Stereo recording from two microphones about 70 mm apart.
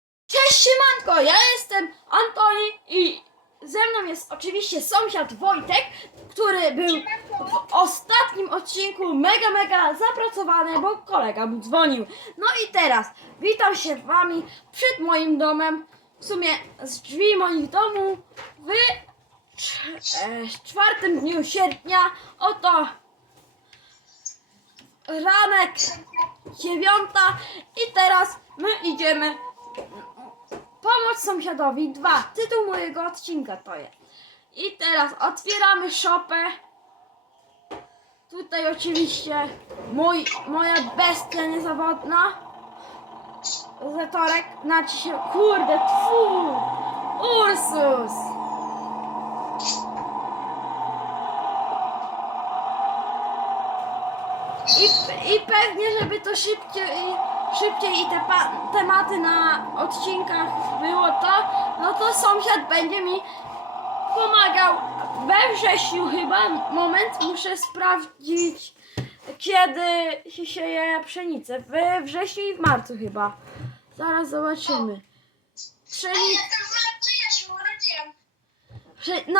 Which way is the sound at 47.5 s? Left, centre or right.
Right.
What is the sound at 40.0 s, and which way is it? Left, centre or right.
A woman's voice, right.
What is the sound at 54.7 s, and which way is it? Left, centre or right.
A woman's voice, right.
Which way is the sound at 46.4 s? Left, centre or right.
Right.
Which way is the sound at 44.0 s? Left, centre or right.
Right.